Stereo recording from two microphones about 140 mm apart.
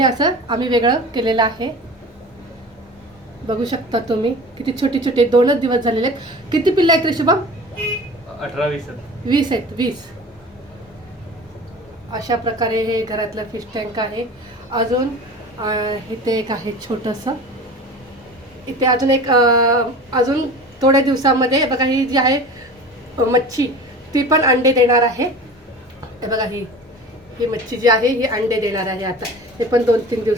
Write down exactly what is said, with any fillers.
असं आम्ही वेगळं केलेलं आहे. बघू शकता तुम्ही किती छोटे छोटे दोनच दिवस झालेले आहेत. किती पिल्ला आहेत रे शुभम? अठरा वीस वीस आहेत वीस. अशा प्रकारे हे घरातलं फिश टँक आहे. अजून इथे एक आहे छोटंसं. इथे अजून एक अजून थोड्या दिवसामध्ये बघा ही जी आहे मच्छी ती पण अंडे देणार आहे. हे बघा ही ही मच्छी जी आहे ही अंडे देणार आहे आता. हे पण दोन तीन दिवस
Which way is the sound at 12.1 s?
30° right (ahead or behind).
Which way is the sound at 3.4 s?
30° right (ahead or behind).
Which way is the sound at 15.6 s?
30° right (ahead or behind).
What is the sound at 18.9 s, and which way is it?
A woman's voice, 30° right (ahead or behind).